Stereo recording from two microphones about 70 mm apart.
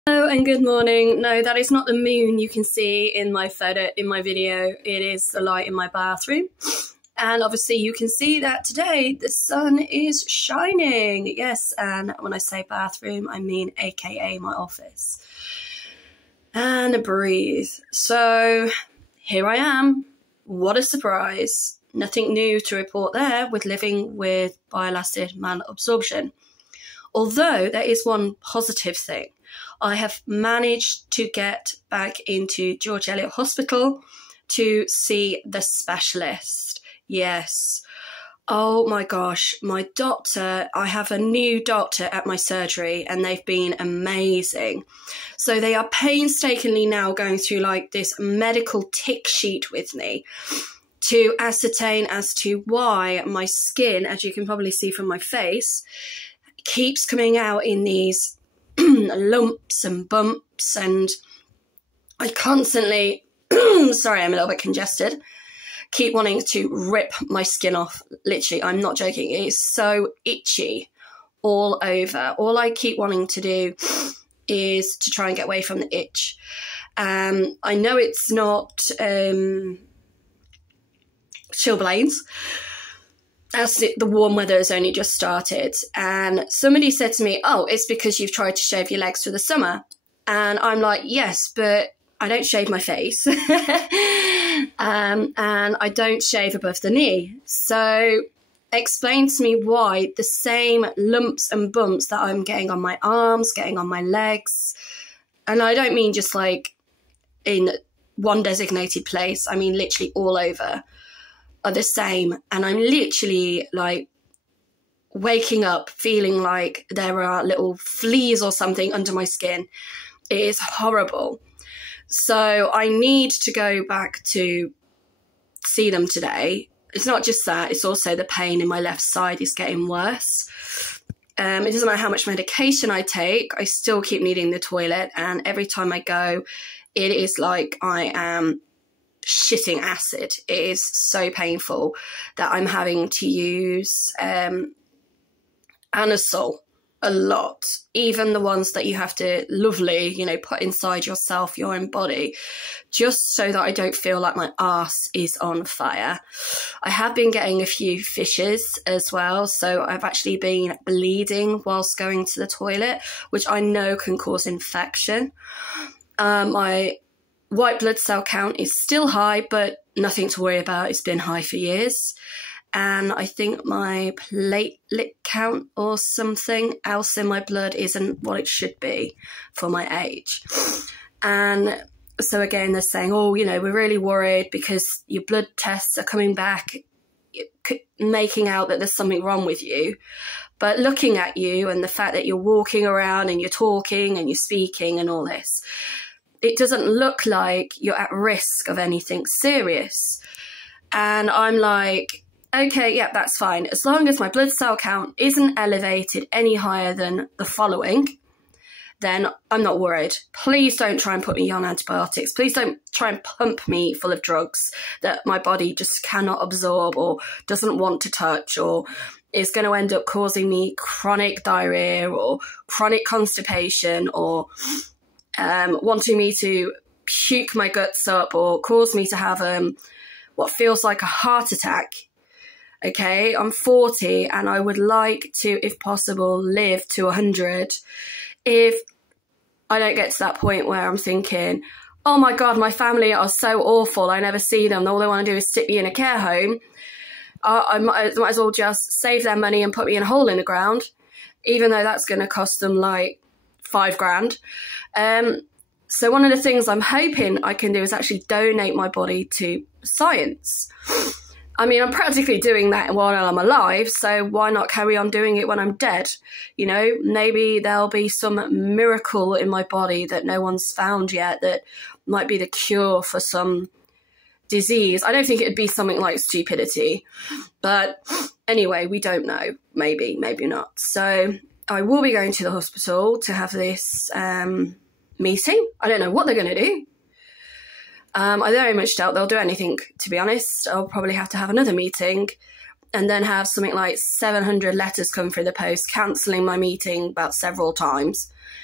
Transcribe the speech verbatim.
Hello and good morning. No, that is not the moon you can see in my photo, in my video. It is the light in my bathroom. And obviously you can see that today the sun is shining. Yes, and when I say bathroom, I mean A K A my office. And breathe. So here I am. What a surprise. Nothing new to report there with living with bile acid malabsorption. Although there is one positive thing. I have managed to get back into George Eliot Hospital to see the specialist. Yes. Oh my gosh, my doctor, I have a new doctor at my surgery and they've been amazing. So they are painstakingly now going through like this medical tick sheet with me to ascertain as to why my skin, as you can probably see from my face, keeps coming out in these lumps and bumps, and I constantly, sorry, I'm a little bit congested, keep wanting to rip my skin off. Literally, I'm not joking. It is so itchy all over. All I keep wanting to do is to try and get away from the itch. Um, I know it's not um, chilblains, as it, the warm weather has only just started, and somebody said to me, oh, it's because you've tried to shave your legs for the summer. And I'm like, yes, but I don't shave my face. um, and I don't shave above the knee. So explain to me why the same lumps and bumps that I'm getting on my arms, getting on my legs, and I don't mean just like in one designated place, I mean literally all over, are the same. And I'm literally like waking up feeling like there are little fleas or something under my skin. It is horrible. So I need to go back to see them today. It's not just that, it's also the pain in my left side is getting worse. Um, it doesn't matter how much medication I take, I still keep needing the toilet, and every time I go, it is like I am shitting acid. It is so painful that I'm having to use um, Anusol a lot, even the ones that you have to lovely, you know, put inside yourself, your own body, just so that I don't feel like my arse is on fire. I have been getting a few fissures as well, so I've actually been bleeding whilst going to the toilet, which I know can cause infection. Um, my white blood cell count is still high, but nothing to worry about. It's been high for years. And I think my platelet count or something else in my blood isn't what it should be for my age. And so again, they're saying, oh, you know, we're really worried because your blood tests are coming back, making out that there's something wrong with you. But looking at you and the fact that you're walking around and you're talking and you're speaking and all this, it doesn't look like you're at risk of anything serious. And I'm like, okay, yeah, that's fine. As long as my blood cell count isn't elevated any higher than the following, then I'm not worried. Please don't try and put me on antibiotics. Please don't try and pump me full of drugs that my body just cannot absorb or doesn't want to touch, or is going to end up causing me chronic diarrhea or chronic constipation, or Um, wanting me to puke my guts up or cause me to have um, what feels like a heart attack. Okay, I'm forty and I would like to, if possible, live to one hundred. If I don't get to that point where I'm thinking, oh my God, my family are so awful, I never see them, all they want to do is stick me in a care home, uh, I might, might as well just save their money and put me in a hole in the ground, even though that's going to cost them like five grand. Um, so one of the things I'm hoping I can do is actually donate my body to science. I mean, I'm practically doing that while I'm alive, so why not carry on doing it when I'm dead? You know, maybe there'll be some miracle in my body that no one's found yet that might be the cure for some disease. I don't think it'd be something like stupidity, but anyway, we don't know. Maybe, maybe not. So I will be going to the hospital to have this um, meeting. I don't know what they're going to do. Um, I very much doubt they'll do anything, to be honest. I'll probably have to have another meeting and then have something like seven hundred letters come through the post cancelling my meeting about several times.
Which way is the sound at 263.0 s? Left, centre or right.
Right.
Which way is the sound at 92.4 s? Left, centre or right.
Right.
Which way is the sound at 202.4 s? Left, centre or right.
Right.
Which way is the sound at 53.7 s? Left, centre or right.
Right.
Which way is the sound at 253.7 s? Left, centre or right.
Right.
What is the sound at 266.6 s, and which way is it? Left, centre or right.
Speech, right.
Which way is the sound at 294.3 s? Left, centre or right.
Right.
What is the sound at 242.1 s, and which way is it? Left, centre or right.
Speech, right.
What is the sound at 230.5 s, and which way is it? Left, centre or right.
Speech, right.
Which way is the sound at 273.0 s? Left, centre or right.
Right.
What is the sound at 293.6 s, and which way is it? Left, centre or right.
A woman's voice, right.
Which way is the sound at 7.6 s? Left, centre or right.
Centre.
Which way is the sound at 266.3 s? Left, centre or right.
Right.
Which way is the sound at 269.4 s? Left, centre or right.
Right.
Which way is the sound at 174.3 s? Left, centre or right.
Centre.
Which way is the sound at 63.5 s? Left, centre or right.
Right.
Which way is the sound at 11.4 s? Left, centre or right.
Centre.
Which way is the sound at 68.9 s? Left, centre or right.
Centre.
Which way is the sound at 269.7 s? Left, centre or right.
Right.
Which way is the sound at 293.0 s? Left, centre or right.
Right.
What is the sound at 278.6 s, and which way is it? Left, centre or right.
Speech, right.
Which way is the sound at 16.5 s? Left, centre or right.
Centre.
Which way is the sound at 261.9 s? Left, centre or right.
Right.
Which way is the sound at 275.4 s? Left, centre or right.
Right.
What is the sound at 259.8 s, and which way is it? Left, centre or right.
A woman's voice, right.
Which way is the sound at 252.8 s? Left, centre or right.
Right.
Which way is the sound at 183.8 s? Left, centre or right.
Right.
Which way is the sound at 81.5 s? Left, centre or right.
Centre.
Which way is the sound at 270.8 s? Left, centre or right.
Right.